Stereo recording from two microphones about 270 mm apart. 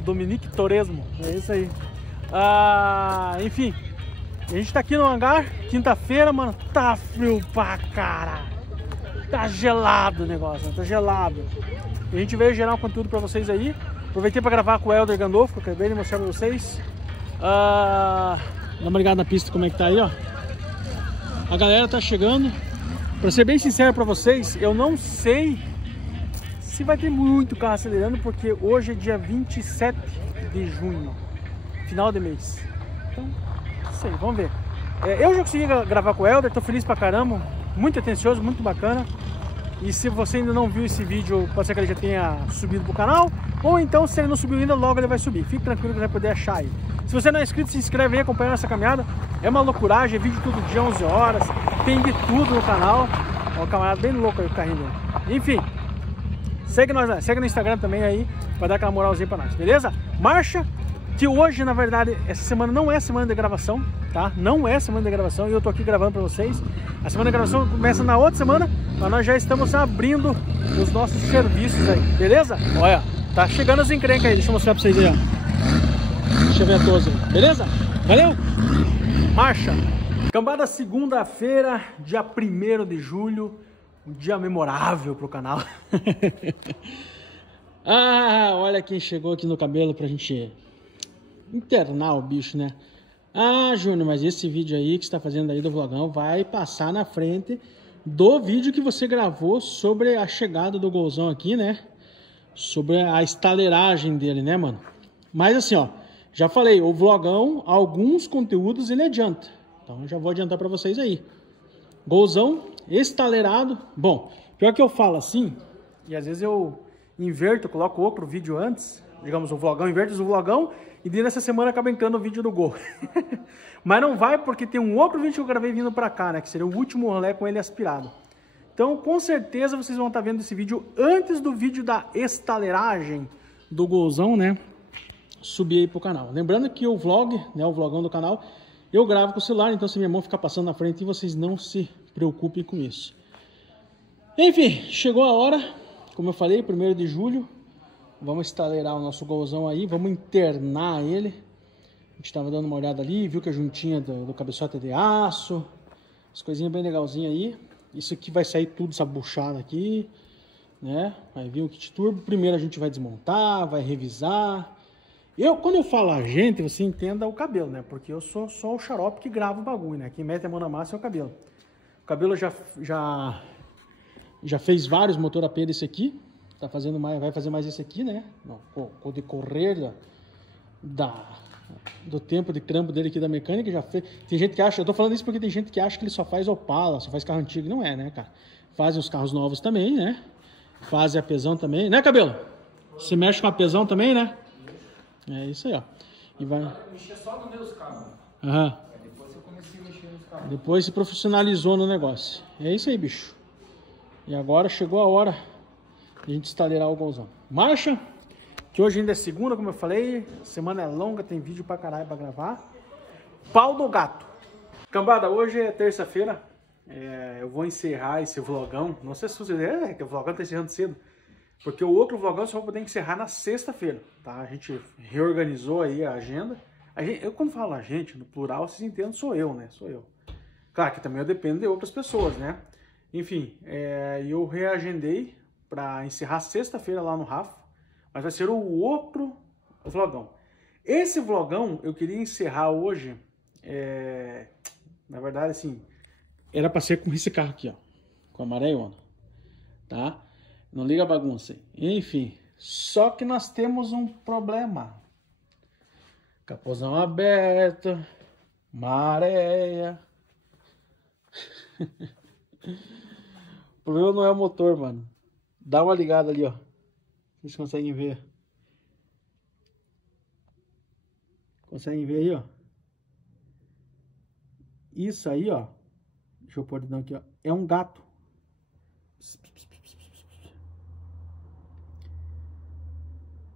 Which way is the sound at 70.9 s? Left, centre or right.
Centre.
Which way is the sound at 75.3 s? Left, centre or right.
Centre.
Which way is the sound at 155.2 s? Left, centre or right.
Centre.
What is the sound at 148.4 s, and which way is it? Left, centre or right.
Speech, centre.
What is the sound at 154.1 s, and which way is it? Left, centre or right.
Speech, right.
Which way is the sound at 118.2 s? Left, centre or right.
Centre.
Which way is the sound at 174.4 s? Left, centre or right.
Centre.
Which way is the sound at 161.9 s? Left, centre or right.
Right.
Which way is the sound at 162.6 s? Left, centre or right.
Centre.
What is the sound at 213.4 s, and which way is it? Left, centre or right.
Speech, centre.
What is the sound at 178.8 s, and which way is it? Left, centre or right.
Speech, right.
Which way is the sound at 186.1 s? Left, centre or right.
Centre.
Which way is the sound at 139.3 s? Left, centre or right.
Centre.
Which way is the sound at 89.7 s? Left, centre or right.
Left.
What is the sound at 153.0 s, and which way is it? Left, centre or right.
Speech, centre.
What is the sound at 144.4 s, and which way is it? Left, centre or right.
A man's voice, centre.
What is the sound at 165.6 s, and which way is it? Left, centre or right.
Speech, centre.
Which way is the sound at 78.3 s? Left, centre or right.
Centre.